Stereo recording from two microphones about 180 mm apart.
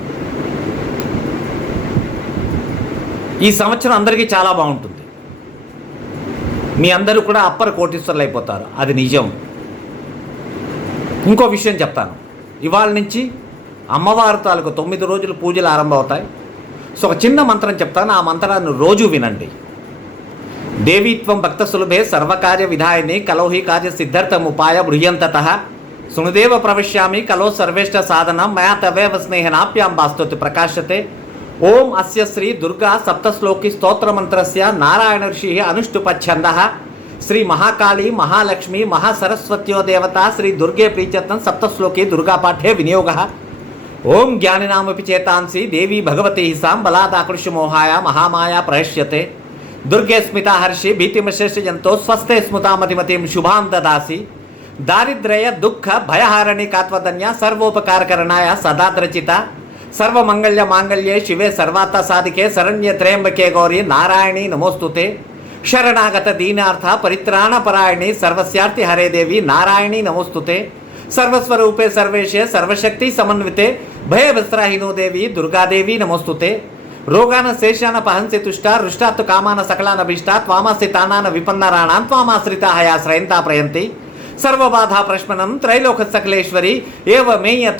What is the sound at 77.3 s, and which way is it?
A man's voice, 35° right (ahead or behind).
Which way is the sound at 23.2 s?
10° right (ahead or behind).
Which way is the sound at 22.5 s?
40° right (ahead or behind).